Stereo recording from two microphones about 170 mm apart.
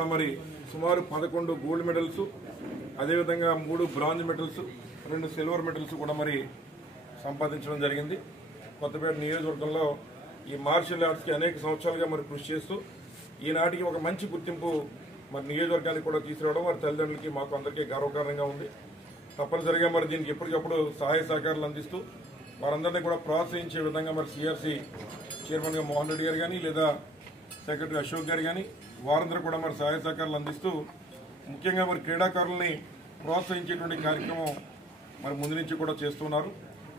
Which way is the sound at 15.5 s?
35° left (ahead or behind).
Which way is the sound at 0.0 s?
30° left (ahead or behind).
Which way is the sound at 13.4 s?
35° left (ahead or behind).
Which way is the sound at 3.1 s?
30° left (ahead or behind).